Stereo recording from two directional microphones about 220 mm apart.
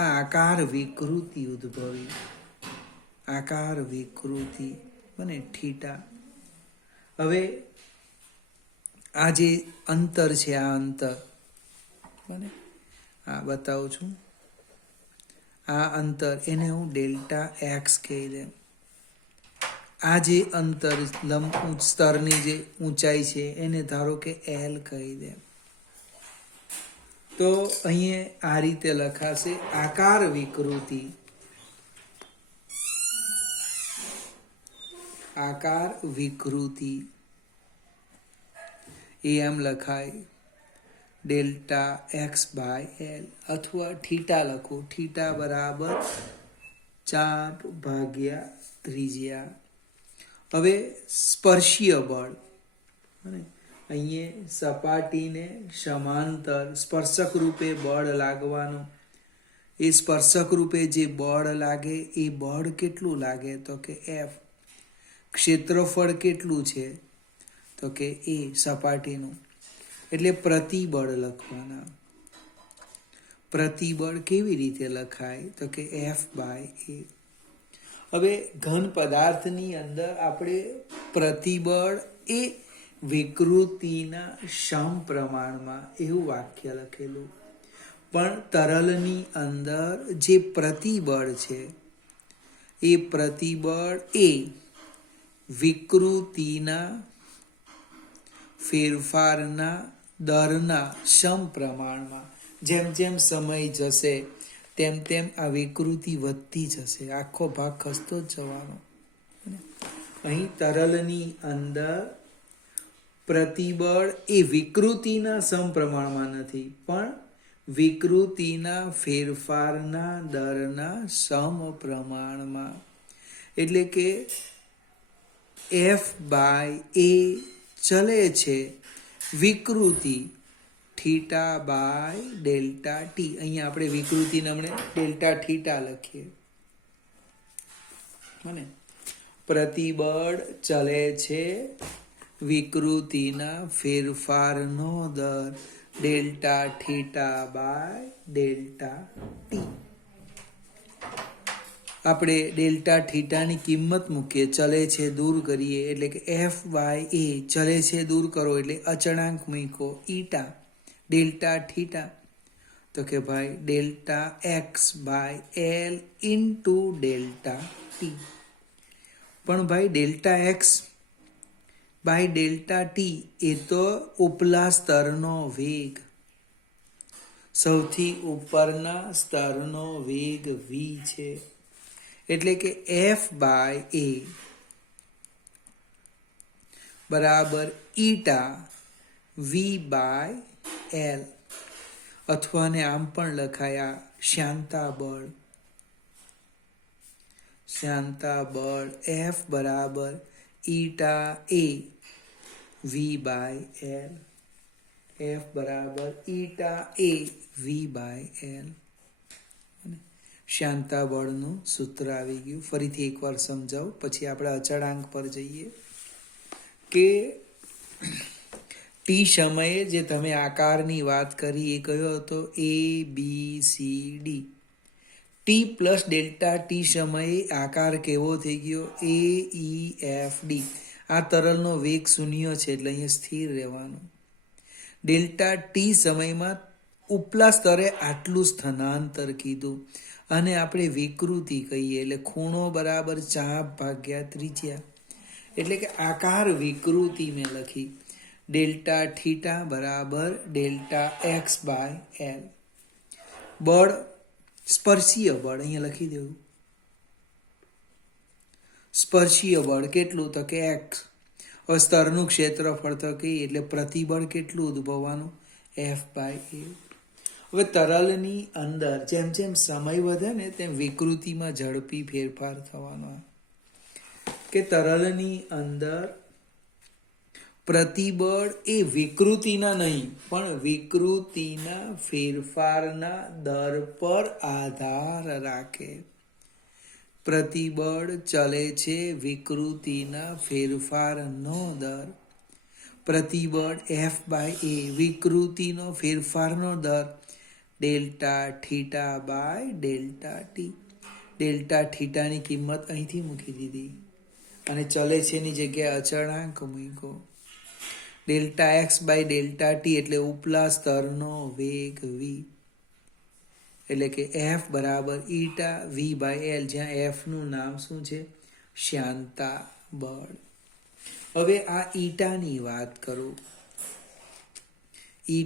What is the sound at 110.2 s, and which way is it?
Speech, 40° left (ahead or behind).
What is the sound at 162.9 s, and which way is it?
Speech, 45° left (ahead or behind).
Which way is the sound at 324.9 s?
45° left (ahead or behind).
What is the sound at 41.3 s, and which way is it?
Speech, 45° left (ahead or behind).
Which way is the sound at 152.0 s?
45° left (ahead or behind).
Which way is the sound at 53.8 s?
50° left (ahead or behind).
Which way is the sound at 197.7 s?
45° left (ahead or behind).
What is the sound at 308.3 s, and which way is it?
Speech, 45° left (ahead or behind).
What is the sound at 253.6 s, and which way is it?
Speech, 45° left (ahead or behind).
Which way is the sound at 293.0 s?
45° left (ahead or behind).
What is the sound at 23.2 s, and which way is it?
Speech, 50° left (ahead or behind).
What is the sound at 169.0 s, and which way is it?
Speech, 45° left (ahead or behind).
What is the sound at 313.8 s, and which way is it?
Speech, 45° left (ahead or behind).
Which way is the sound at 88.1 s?
45° left (ahead or behind).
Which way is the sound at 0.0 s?
45° left (ahead or behind).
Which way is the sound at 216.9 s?
40° left (ahead or behind).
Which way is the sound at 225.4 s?
40° left (ahead or behind).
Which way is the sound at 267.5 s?
30° left (ahead or behind).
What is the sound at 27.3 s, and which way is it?
Speech, 45° left (ahead or behind).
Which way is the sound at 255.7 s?
45° left (ahead or behind).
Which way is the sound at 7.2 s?
50° left (ahead or behind).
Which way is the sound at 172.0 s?
45° left (ahead or behind).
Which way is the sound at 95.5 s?
45° left (ahead or behind).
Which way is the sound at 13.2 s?
50° left (ahead or behind).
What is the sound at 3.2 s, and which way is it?
Speech, 45° left (ahead or behind).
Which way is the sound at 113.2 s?
50° left (ahead or behind).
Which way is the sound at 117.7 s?
50° left (ahead or behind).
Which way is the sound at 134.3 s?
40° left (ahead or behind).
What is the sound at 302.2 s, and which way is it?
Speech, 45° left (ahead or behind).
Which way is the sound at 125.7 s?
45° left (ahead or behind).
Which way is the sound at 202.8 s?
45° left (ahead or behind).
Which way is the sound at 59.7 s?
50° left (ahead or behind).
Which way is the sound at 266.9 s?
40° left (ahead or behind).